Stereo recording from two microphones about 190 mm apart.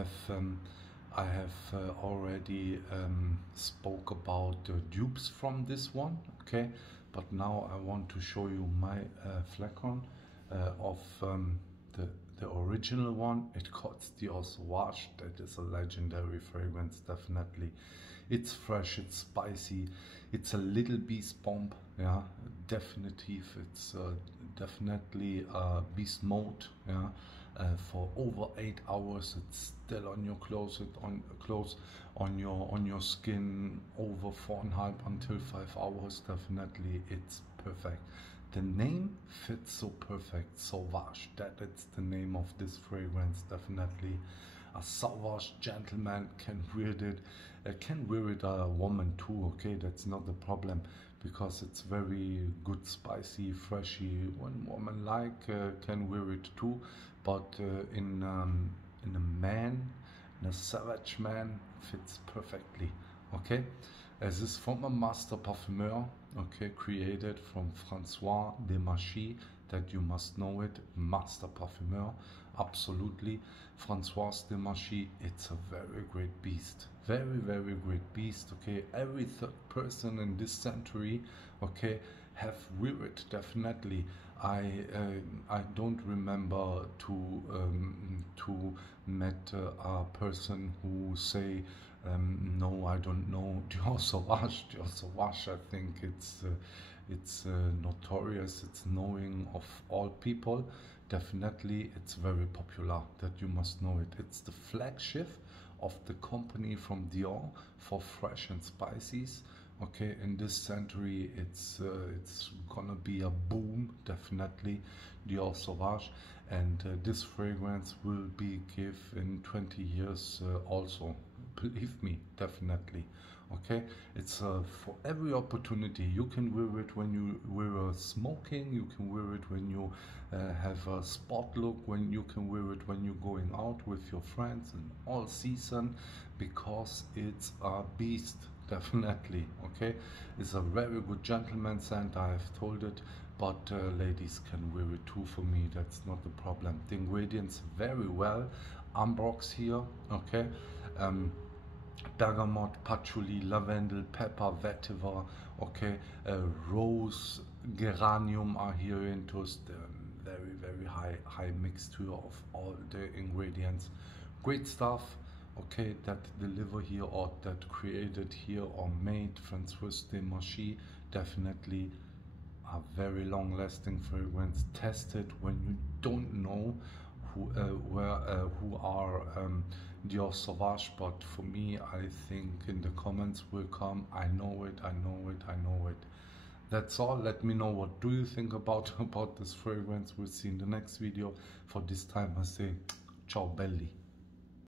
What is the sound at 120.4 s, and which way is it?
Speech, centre (ahead or behind).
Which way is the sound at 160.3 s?
5° right (ahead or behind).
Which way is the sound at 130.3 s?
5° right (ahead or behind).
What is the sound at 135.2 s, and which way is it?
Speech, 30° left (ahead or behind).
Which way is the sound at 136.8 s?
30° left (ahead or behind).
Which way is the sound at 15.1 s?
Centre (ahead or behind).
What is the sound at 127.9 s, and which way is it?
Speech, 30° left (ahead or behind).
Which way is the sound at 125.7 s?
Centre (ahead or behind).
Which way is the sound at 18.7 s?
5° right (ahead or behind).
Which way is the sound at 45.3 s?
30° left (ahead or behind).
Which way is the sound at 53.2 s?
30° left (ahead or behind).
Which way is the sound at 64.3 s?
30° left (ahead or behind).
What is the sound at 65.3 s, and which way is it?
Speech, centre (ahead or behind).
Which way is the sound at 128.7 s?
5° right (ahead or behind).